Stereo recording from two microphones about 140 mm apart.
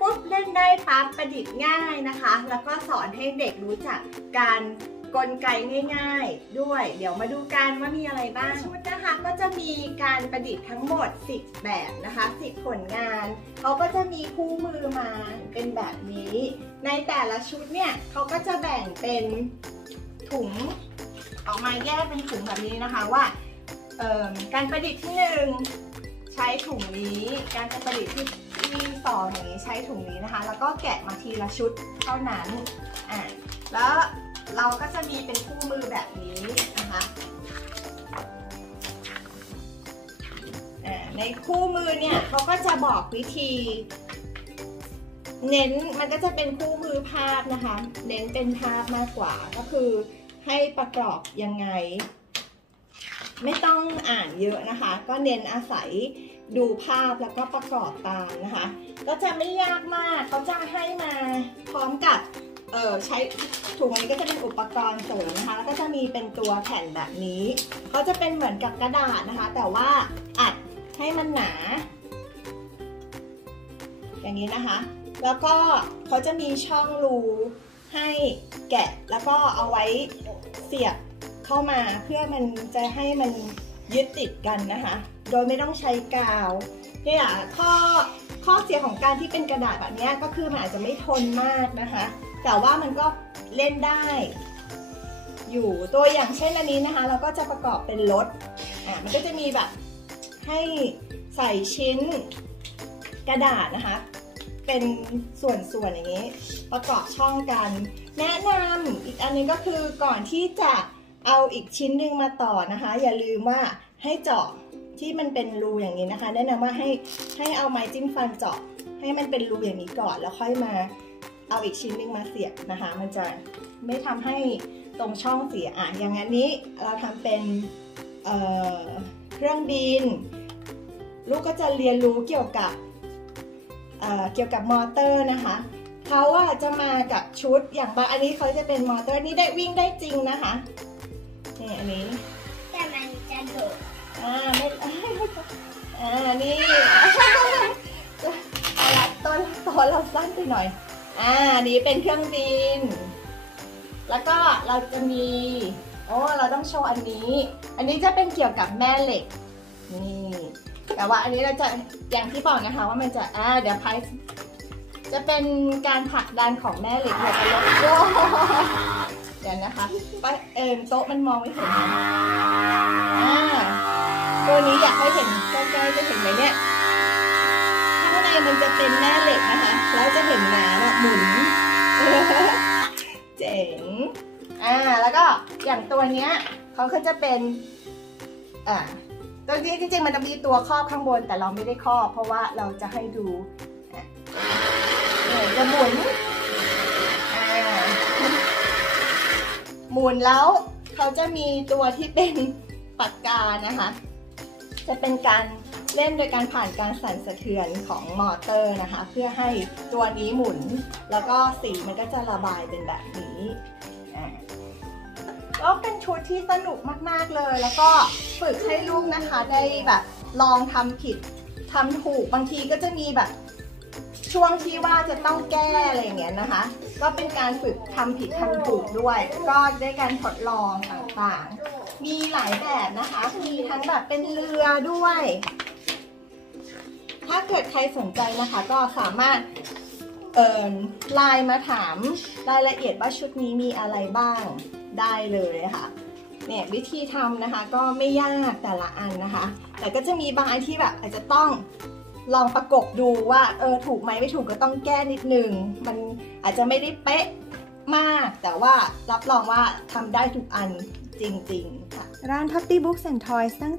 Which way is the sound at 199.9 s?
20° left (ahead or behind).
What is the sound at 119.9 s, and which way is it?
A woman's voice, 55° left (ahead or behind).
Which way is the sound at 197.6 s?
20° right (ahead or behind).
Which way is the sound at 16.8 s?
10° left (ahead or behind).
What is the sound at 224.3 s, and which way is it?
A child's voice, 20° left (ahead or behind).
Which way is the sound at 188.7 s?
35° left (ahead or behind).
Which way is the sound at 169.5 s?
35° left (ahead or behind).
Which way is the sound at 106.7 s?
50° left (ahead or behind).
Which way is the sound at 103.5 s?
55° left (ahead or behind).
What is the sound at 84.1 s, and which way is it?
Speech, 50° left (ahead or behind).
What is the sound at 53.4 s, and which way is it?
Speech, 60° left (ahead or behind).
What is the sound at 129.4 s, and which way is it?
A woman's voice, 55° left (ahead or behind).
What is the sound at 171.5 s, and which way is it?
Speech, 15° right (ahead or behind).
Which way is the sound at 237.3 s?
40° left (ahead or behind).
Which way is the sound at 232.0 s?
30° left (ahead or behind).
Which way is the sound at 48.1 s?
60° left (ahead or behind).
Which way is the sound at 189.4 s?
20° left (ahead or behind).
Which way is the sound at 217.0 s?
30° left (ahead or behind).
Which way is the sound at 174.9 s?
15° right (ahead or behind).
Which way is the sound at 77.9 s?
50° left (ahead or behind).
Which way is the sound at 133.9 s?
50° left (ahead or behind).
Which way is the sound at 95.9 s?
45° left (ahead or behind).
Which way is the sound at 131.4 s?
50° left (ahead or behind).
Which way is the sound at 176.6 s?
15° right (ahead or behind).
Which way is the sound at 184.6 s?
25° left (ahead or behind).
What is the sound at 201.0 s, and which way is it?
A child's voice, 40° left (ahead or behind).